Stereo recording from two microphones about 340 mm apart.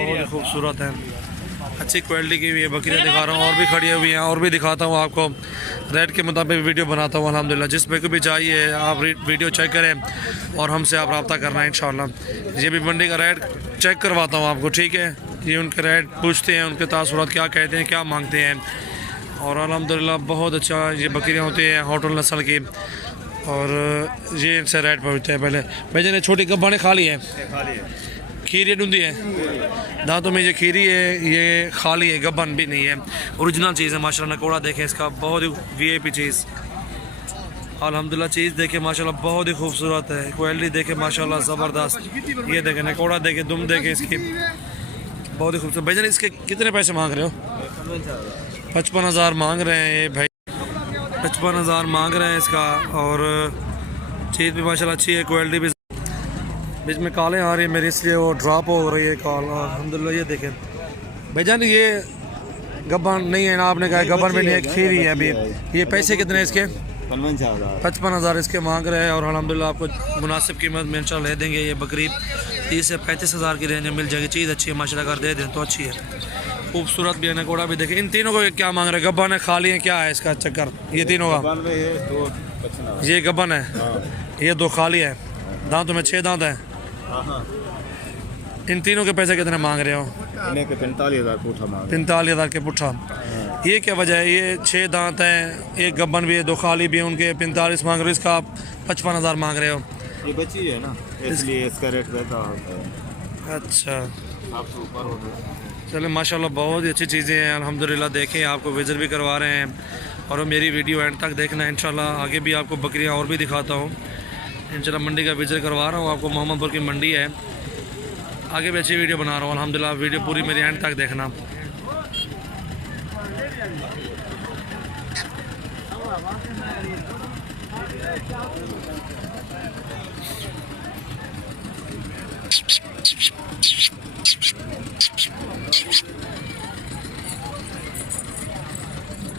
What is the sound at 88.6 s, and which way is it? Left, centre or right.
Speech, centre.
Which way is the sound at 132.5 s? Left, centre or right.
Centre.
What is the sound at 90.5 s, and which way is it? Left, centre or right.
Speech, left.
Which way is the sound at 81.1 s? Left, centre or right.
Centre.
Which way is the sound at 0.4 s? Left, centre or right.
Centre.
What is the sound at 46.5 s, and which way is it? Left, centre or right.
Speech, centre.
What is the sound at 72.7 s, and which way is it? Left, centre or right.
Speech, centre.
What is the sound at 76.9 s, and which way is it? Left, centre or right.
Speech, centre.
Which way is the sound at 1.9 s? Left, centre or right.
Centre.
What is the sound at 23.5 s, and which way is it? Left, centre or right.
Speech, centre.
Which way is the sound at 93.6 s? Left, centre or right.
Centre.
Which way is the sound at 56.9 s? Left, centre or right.
Centre.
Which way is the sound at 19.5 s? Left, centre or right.
Centre.